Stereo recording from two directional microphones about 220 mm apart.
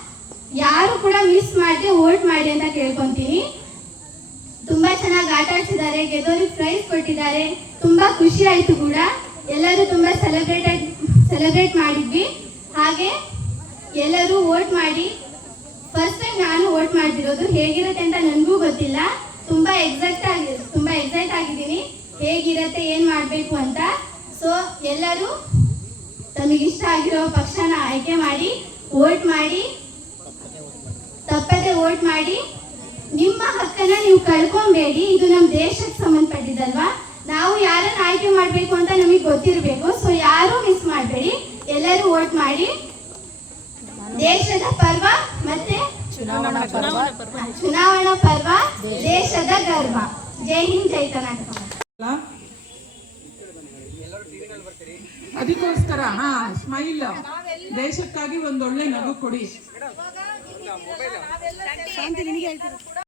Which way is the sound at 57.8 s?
30° left (ahead or behind).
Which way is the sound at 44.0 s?
10° right (ahead or behind).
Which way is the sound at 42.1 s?
10° right (ahead or behind).